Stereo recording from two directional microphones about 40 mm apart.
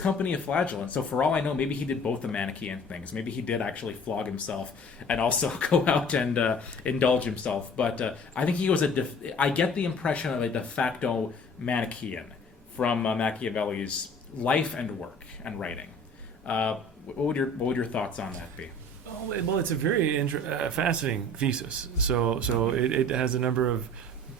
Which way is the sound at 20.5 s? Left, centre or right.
Right.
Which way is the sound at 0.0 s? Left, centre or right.
Left.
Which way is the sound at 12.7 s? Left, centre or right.
Left.